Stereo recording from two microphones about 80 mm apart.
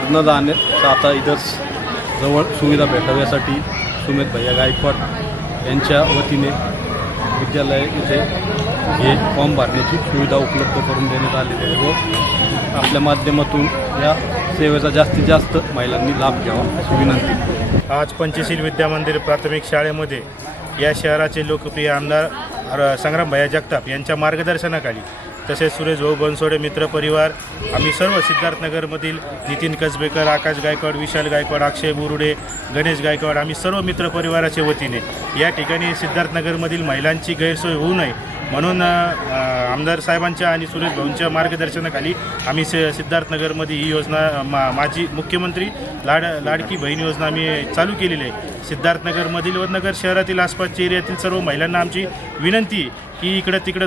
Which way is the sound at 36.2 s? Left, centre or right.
Centre.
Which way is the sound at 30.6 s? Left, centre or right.
Centre.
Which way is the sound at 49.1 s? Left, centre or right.
Left.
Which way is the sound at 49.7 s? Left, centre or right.
Centre.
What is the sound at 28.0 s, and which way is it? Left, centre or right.
Speech, left.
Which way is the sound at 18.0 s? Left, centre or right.
Centre.